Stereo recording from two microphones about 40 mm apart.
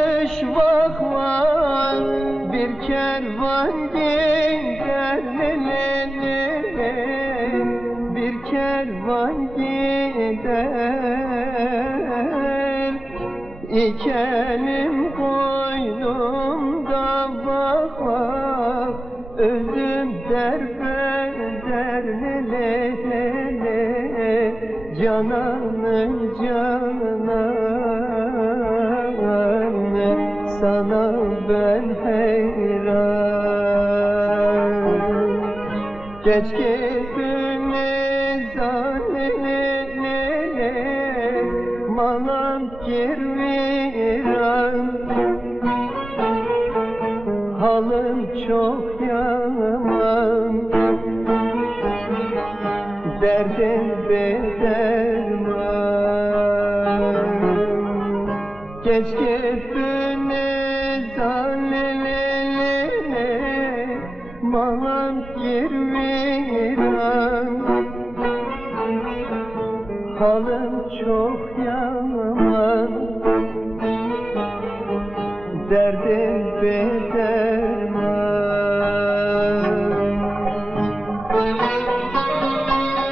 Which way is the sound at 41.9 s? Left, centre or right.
Left.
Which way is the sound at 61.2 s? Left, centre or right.
Left.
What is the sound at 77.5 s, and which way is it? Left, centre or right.
Music, centre.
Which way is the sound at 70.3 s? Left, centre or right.
Centre.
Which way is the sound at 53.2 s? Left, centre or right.
Left.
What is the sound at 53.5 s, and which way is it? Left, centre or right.
Music, centre.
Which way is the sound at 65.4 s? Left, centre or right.
Centre.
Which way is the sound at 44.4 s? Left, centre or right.
Left.